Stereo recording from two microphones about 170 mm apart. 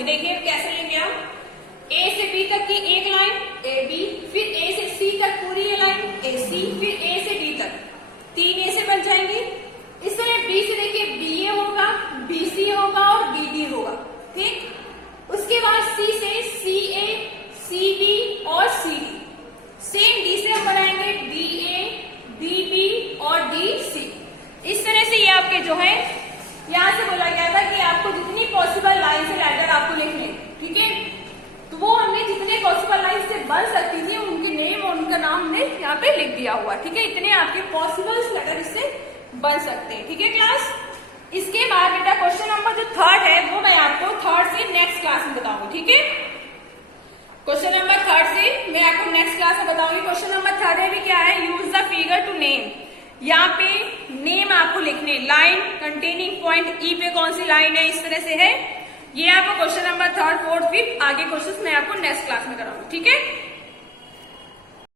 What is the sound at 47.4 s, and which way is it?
A woman's voice, 35° right (ahead or behind).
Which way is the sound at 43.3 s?
20° right (ahead or behind).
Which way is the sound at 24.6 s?
Centre (ahead or behind).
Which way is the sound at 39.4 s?
25° left (ahead or behind).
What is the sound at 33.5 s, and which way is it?
A woman's voice, 20° right (ahead or behind).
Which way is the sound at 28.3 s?
20° right (ahead or behind).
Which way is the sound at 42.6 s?
15° right (ahead or behind).